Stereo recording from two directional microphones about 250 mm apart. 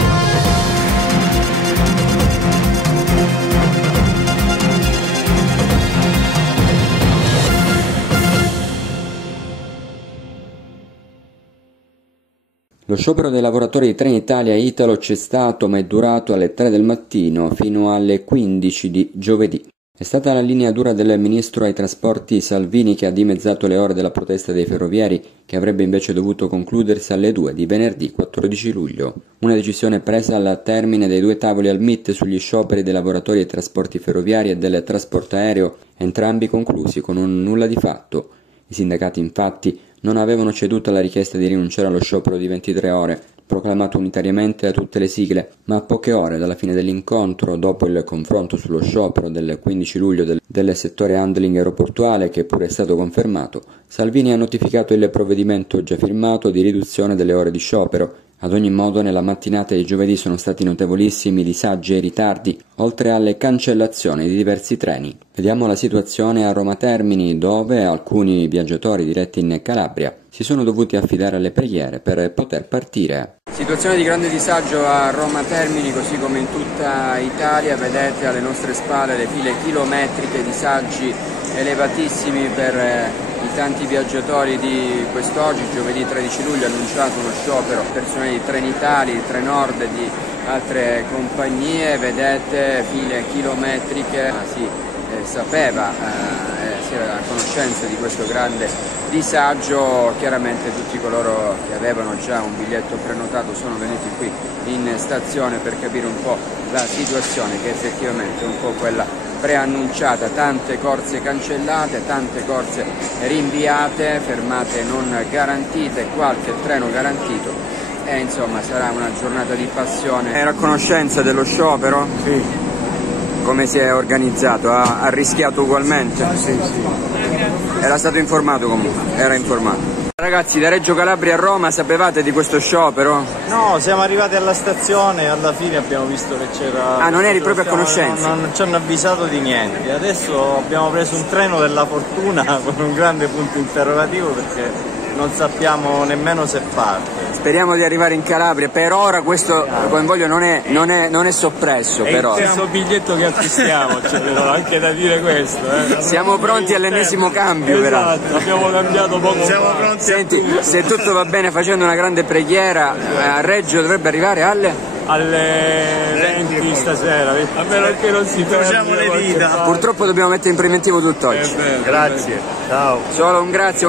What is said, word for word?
Lo sciopero dei lavoratori di Trenitalia Italo c'è stato, ma è durato alle tre del mattino fino alle quindici di giovedì. È stata la linea dura del ministro ai trasporti Salvini che ha dimezzato le ore della protesta dei ferroviari, che avrebbe invece dovuto concludersi alle due di venerdì quattordici luglio. Una decisione presa al termine dei due tavoli al M I T sugli scioperi dei lavoratori ai trasporti ferroviari e del trasporto aereo, entrambi conclusi con un nulla di fatto. I sindacati infatti non avevano ceduto alla richiesta di rinunciare allo sciopero di ventitré ore, proclamato unitariamente da tutte le sigle, ma a poche ore dalla fine dell'incontro, dopo il confronto sullo sciopero del quindici luglio del, del settore handling aeroportuale, che pure è stato confermato, Salvini ha notificato il provvedimento già firmato di riduzione delle ore di sciopero. Ad ogni modo, nella mattinata di giovedì sono stati notevolissimi disagi e ritardi, oltre alle cancellazioni di diversi treni. Vediamo la situazione a Roma Termini, dove alcuni viaggiatori diretti in Calabria si sono dovuti affidare alle preghiere per poter partire. Situazione di grande disagio a Roma Termini, così come in tutta Italia. Vedete alle nostre spalle le file chilometriche, disagi elevatissimi per i tanti viaggiatori di quest'oggi. Giovedì tredici luglio ha annunciato uno sciopero personale di Trenitalia, di Trenord e di altre compagnie. Vedete file chilometriche, ah, sì, eh, sapeva, eh, si era a conoscenza di questo grande disagio. Chiaramente tutti coloro che avevano già un biglietto prenotato sono venuti qui in stazione per capire un po' la situazione, che effettivamente è un po' quella preannunciata. Tante corse cancellate, tante corse rinviate, fermate non garantite, qualche treno garantito, e insomma sarà una giornata di passione. Era a conoscenza dello sciopero? Sì. Come si è organizzato? Ha, ha rischiato ugualmente? Sì, sì. Era stato informato comunque, era informato. Ragazzi, da Reggio Calabria a Roma sapevate di questo sciopero? No, siamo arrivati alla stazione e alla fine abbiamo visto che c'era... Ah, non eri proprio a conoscenza? Non, non ci hanno avvisato di niente. Adesso abbiamo preso un treno della fortuna con un grande punto interrogativo, perché non sappiamo nemmeno se parte. Speriamo di arrivare in Calabria. Per ora questo convoglio non è, non è, non è soppresso. È per ora. Il stesso biglietto che acquistiamo, c'è però anche da dire questo. Eh. Siamo pronti all'ennesimo cambio. Esatto, però. Abbiamo cambiato poco. Siamo pronti. Senti, se tutto va bene, facendo una grande preghiera, a Reggio dovrebbe arrivare alle... alle venti stasera, a meno che non si facciamo le dita. Purtroppo dobbiamo mettere in preventivo tutto oggi. Grazie, ciao. Solo un grazie.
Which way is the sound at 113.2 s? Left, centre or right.
Centre.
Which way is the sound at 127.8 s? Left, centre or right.
Centre.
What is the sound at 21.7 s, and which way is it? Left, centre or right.
Speech, right.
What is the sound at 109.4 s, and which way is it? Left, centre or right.
Speech, centre.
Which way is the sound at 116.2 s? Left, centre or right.
Centre.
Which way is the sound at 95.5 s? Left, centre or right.
Centre.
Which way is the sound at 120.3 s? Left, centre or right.
Centre.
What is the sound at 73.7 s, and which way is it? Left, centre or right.
Speech, centre.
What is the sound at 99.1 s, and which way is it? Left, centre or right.
Speech, centre.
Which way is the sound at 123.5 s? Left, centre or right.
Centre.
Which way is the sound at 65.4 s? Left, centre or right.
Right.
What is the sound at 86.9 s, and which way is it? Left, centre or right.
Speech, centre.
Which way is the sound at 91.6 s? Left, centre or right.
Centre.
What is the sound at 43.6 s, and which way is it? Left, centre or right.
Speech, right.